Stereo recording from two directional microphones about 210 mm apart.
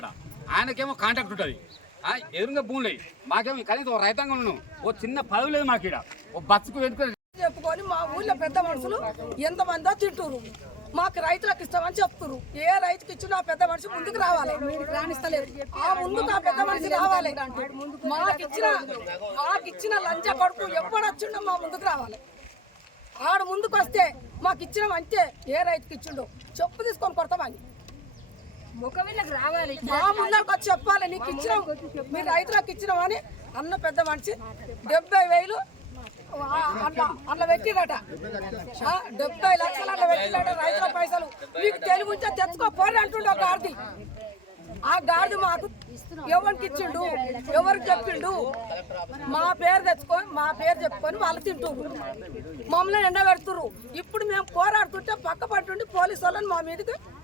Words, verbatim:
ఆయనకేమో కాంట్రాక్ట్ ఉంటుంది, ఎదురుగా భూములు మాకేమో కనీసం రైతాంగం ఉన్నాం, ఓ చిన్న పదవి లేదు మాకు. ఇక్కడ ఓ బస్సుకు పెట్టుకుని చెప్పుకొని మా ఊళ్ళో పెద్ద మనుషులు ఎంతమందో తింటురు, మాకు రైతులకు ఇస్తామని చెప్తున్నారు. ఏ రైతుకి ఇచ్చినా ఆ పెద్ద మనిషి ముందుకు రావాలి, రాణిస్తలేదు. ఆ ముందుకు ఆ పెద్ద మనిషి రావాలి. మాకు ఇచ్చిన మాకు ఇచ్చిన లంచ కొడుకు ఎప్పుడు వచ్చిండో మా ముందుకు రావాలి. ఆడు ముందుకు వస్తే మాకు ఇచ్చిన అంతే, ఏ రైతుకి ఇచ్చిండో చెప్పు తీసుకొని కొడతామని ముఖవిళ్ళకి రావాలి. మా ముందరకు వచ్చి చెప్పాలి, నీకు ఇచ్చినాం, మీరు రైతులకు ఇచ్చినామని. అన్న పెద్ద మనిషి డెబ్బై వేలు అట్లా పెట్టిరట, డెబ్బై లక్షలు అట్లా పెట్టిరట రైతుల పైసలు. మీకు తెలుగు ఉంచా తెచ్చుకోపోరు అంటుండే ఒక గాడిది. ఆ గాడిది మాకు ఎవరికి ఇచ్చిండు, ఎవరికి చెప్పిండు, మా పేరు తెచ్చుకొని మా పేరు చెప్పుకొని వాళ్ళు తింటురు, మమ్మల్ని ఎండబెడుతురు. ఇప్పుడు మేము పోరాడుతుంటే పక్క పట్టుండి పోలీసు వాళ్ళని మా మీదకి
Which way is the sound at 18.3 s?
25° left (ahead or behind).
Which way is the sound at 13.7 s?
20° left (ahead or behind).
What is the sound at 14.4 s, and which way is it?
Speech, 25° left (ahead or behind).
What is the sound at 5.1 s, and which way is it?
A man's voice, 15° left (ahead or behind).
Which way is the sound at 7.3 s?
Centre (ahead or behind).